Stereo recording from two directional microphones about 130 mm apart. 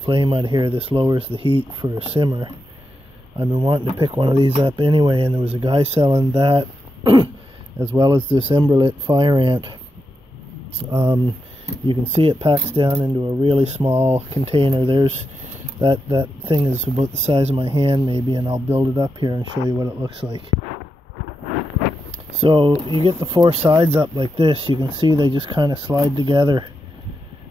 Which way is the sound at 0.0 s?
40° right (ahead or behind).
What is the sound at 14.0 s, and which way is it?
Speech, 55° right (ahead or behind).